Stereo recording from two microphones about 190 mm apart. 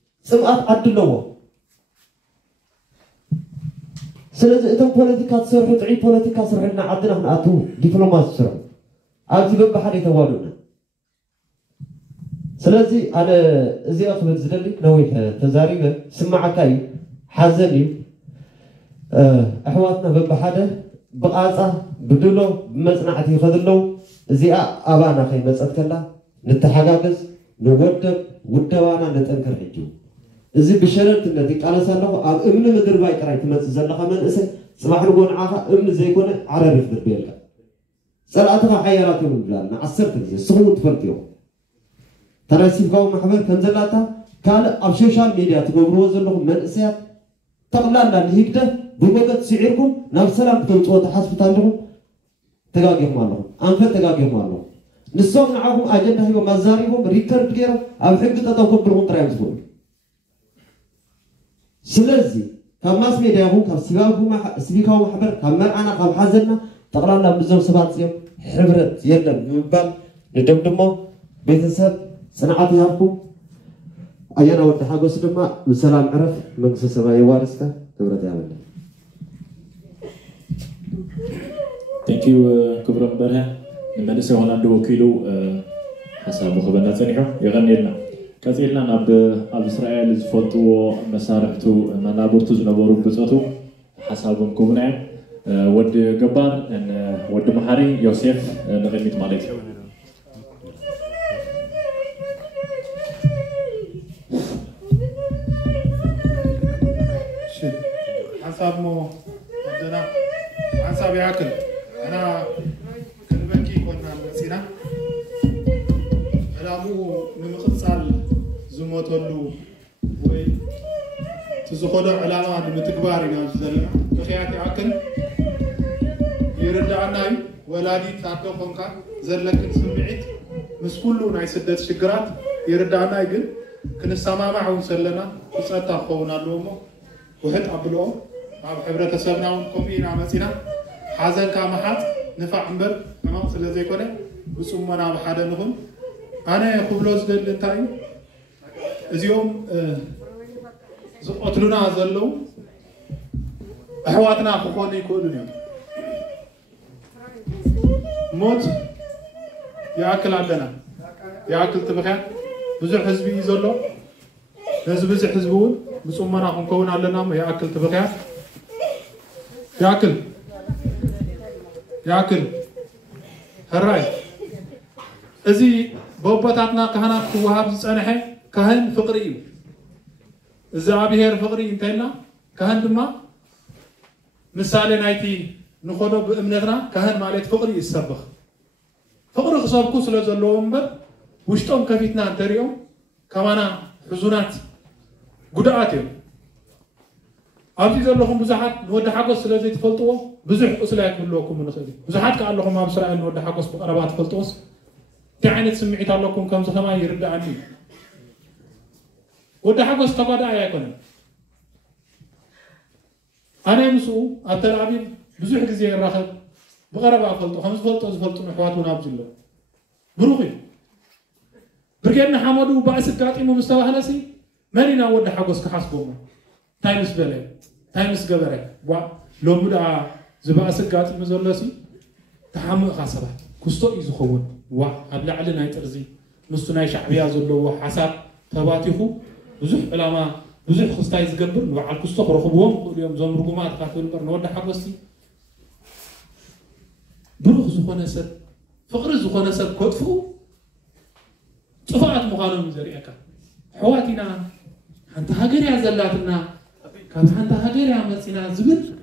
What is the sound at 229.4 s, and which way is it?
A man's voice, 50° right (ahead or behind).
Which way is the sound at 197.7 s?
10° right (ahead or behind).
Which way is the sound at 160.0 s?
5° right (ahead or behind).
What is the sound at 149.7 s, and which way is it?
A man's voice, 45° right (ahead or behind).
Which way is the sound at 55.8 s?
55° left (ahead or behind).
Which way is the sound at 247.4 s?
25° right (ahead or behind).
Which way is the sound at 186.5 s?
15° left (ahead or behind).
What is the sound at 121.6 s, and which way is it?
A man's voice, 40° right (ahead or behind).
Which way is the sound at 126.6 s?
30° right (ahead or behind).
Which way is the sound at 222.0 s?
55° right (ahead or behind).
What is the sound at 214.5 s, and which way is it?
A man's voice, 45° right (ahead or behind).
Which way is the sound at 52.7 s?
60° left (ahead or behind).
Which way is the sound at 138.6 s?
45° right (ahead or behind).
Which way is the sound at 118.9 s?
45° right (ahead or behind).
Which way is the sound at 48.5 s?
55° left (ahead or behind).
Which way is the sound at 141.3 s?
50° right (ahead or behind).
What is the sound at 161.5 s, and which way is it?
A man's voice, 5° right (ahead or behind).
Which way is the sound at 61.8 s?
50° left (ahead or behind).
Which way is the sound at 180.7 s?
5° left (ahead or behind).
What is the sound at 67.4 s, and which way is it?
A man's voice, 55° left (ahead or behind).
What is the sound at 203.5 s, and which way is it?
A man's voice, 25° right (ahead or behind).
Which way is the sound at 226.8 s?
55° right (ahead or behind).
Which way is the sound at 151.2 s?
35° right (ahead or behind).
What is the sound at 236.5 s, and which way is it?
A man's voice, 45° right (ahead or behind).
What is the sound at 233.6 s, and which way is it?
A man's voice, 50° right (ahead or behind).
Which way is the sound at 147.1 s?
55° right (ahead or behind).